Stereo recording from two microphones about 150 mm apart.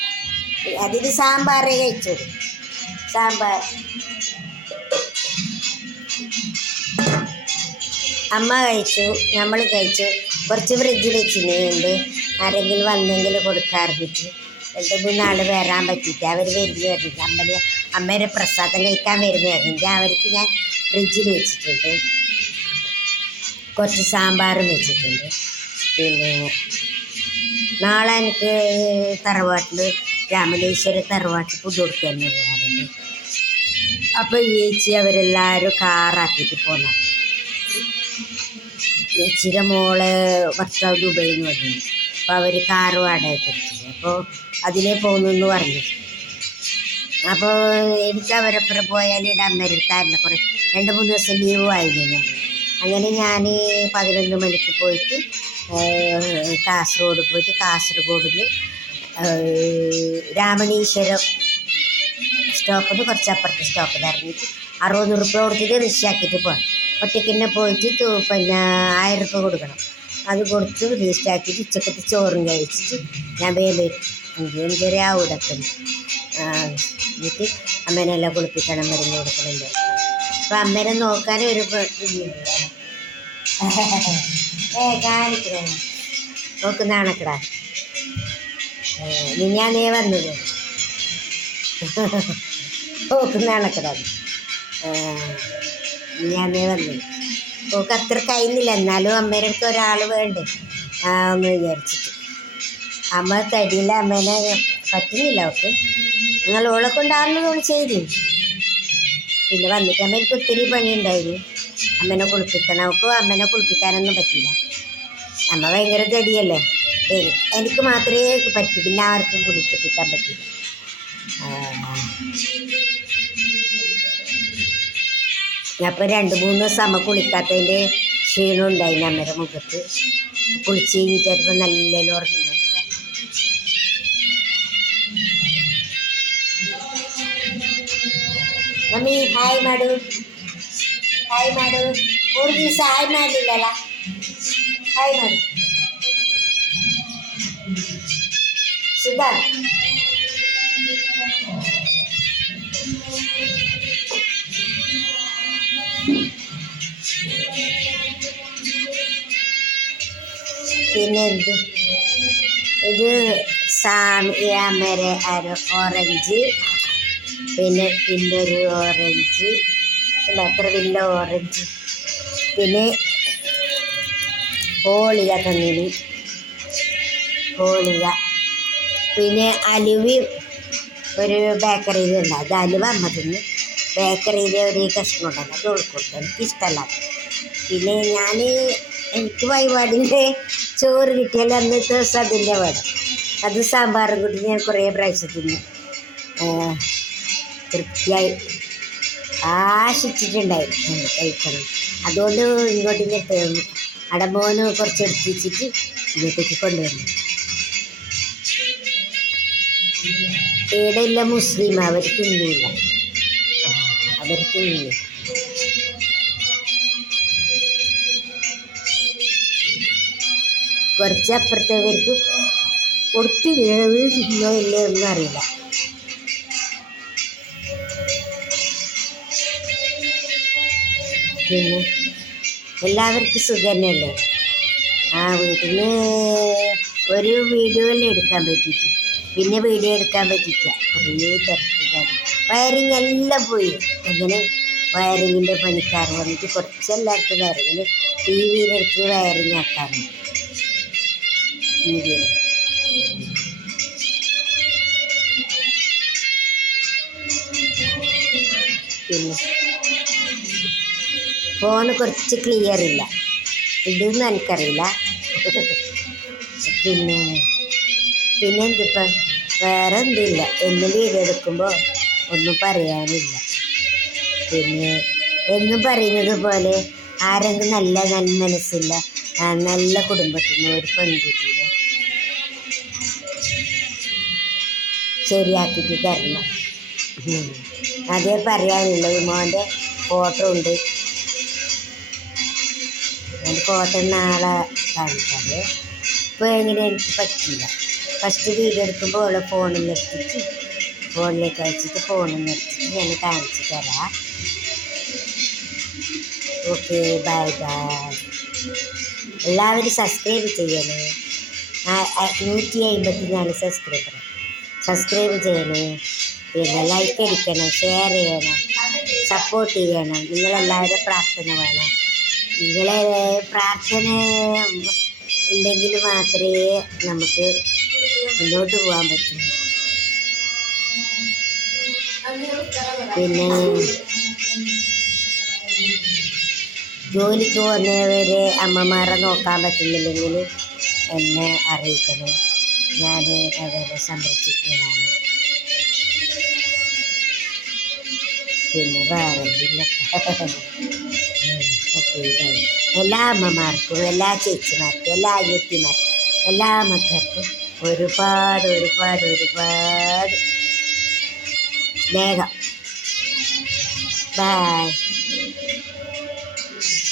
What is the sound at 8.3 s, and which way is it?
Speech, 5° left (ahead or behind).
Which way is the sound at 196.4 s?
10° left (ahead or behind).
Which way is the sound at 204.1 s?
20° left (ahead or behind).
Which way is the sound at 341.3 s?
10° left (ahead or behind).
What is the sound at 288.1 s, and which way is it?
Speech, 20° left (ahead or behind).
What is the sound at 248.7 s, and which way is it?
Speech, 15° left (ahead or behind).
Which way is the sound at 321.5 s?
20° left (ahead or behind).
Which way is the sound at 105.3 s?
10° left (ahead or behind).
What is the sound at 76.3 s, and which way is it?
Music, 15° left (ahead or behind).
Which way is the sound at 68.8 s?
15° left (ahead or behind).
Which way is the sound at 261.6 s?
10° right (ahead or behind).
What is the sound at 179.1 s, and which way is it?
Music, 35° left (ahead or behind).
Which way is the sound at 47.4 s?
15° left (ahead or behind).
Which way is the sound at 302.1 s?
20° left (ahead or behind).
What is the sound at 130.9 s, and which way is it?
Speech, 15° left (ahead or behind).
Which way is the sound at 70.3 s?
15° left (ahead or behind).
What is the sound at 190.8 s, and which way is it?
Speech, 10° left (ahead or behind).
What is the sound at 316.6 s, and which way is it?
Speech, 15° left (ahead or behind).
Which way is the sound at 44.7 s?
15° left (ahead or behind).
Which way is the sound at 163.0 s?
15° left (ahead or behind).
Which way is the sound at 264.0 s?
5° left (ahead or behind).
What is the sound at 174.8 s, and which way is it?
Speech, 20° left (ahead or behind).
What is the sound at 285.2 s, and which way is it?
Speech, 25° left (ahead or behind).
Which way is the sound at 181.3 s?
Centre (ahead or behind).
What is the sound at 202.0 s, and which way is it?
Speech, 20° left (ahead or behind).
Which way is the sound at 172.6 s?
15° left (ahead or behind).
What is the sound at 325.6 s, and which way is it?
Speech, 20° left (ahead or behind).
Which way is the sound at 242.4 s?
10° left (ahead or behind).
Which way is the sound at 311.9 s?
15° left (ahead or behind).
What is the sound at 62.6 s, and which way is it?
Speech, 15° left (ahead or behind).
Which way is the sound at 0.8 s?
30° left (ahead or behind).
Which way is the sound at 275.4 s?
15° left (ahead or behind).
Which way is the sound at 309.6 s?
25° left (ahead or behind).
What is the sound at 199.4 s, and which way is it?
Speech, 20° left (ahead or behind).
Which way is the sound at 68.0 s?
15° left (ahead or behind).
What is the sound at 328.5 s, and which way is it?
Speech, 20° left (ahead or behind).